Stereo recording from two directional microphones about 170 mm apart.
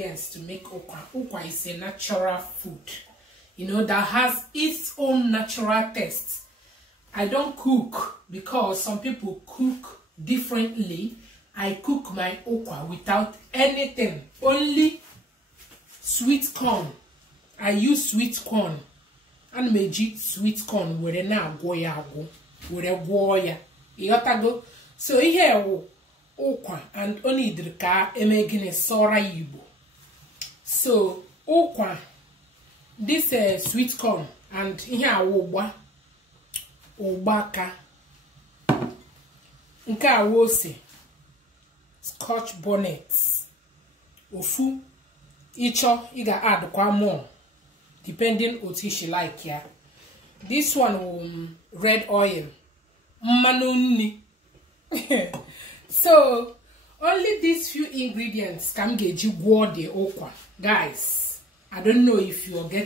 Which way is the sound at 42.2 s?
45° left (ahead or behind).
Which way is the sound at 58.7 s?
50° left (ahead or behind).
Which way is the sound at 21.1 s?
45° left (ahead or behind).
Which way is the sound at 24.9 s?
45° left (ahead or behind).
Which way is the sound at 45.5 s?
40° left (ahead or behind).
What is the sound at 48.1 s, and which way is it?
Speech, 40° left (ahead or behind).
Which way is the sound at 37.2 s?
50° left (ahead or behind).